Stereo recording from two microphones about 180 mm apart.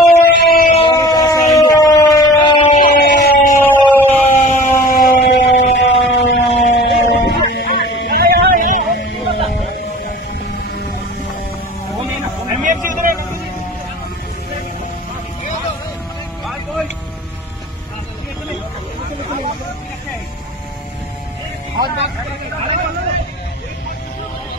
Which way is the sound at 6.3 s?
40° left (ahead or behind).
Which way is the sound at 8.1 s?
60° right (ahead or behind).